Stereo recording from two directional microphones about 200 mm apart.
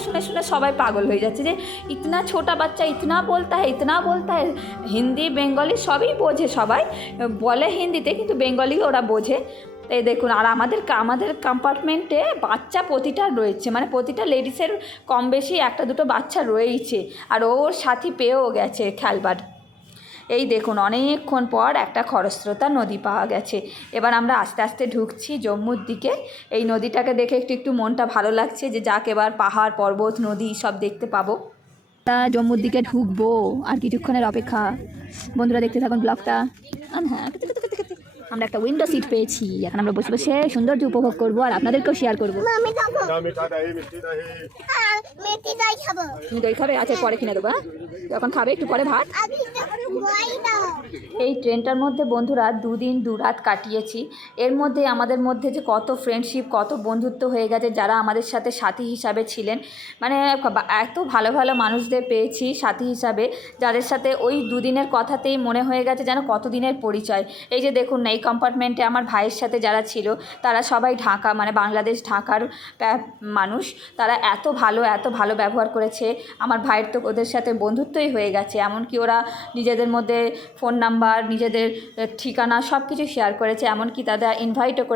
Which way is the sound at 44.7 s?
10° right (ahead or behind).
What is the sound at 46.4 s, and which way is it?
Speech, 25° right (ahead or behind).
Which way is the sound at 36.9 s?
25° left (ahead or behind).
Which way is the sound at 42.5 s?
5° right (ahead or behind).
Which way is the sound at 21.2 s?
Centre (ahead or behind).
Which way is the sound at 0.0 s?
Centre (ahead or behind).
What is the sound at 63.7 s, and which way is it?
A woman's voice, centre (ahead or behind).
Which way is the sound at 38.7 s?
Centre (ahead or behind).